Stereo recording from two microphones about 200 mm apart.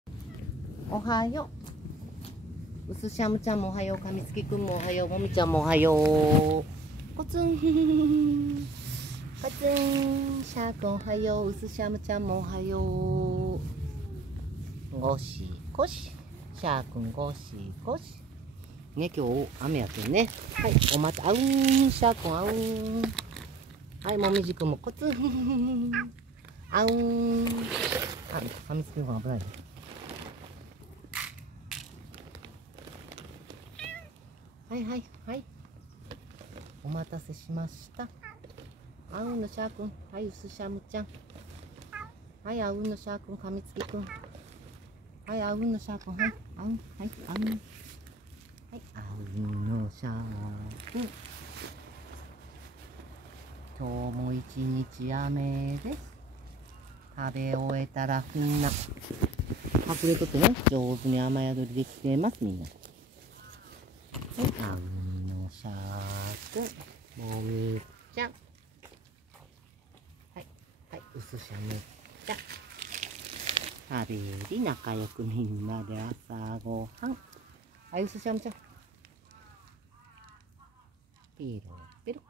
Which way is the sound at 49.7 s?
40° right (ahead or behind).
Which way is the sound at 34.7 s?
50° right (ahead or behind).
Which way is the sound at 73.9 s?
50° right (ahead or behind).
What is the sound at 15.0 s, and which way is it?
Speech, 30° right (ahead or behind).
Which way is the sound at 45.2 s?
45° right (ahead or behind).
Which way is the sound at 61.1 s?
55° right (ahead or behind).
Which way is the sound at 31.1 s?
5° right (ahead or behind).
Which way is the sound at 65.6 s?
50° right (ahead or behind).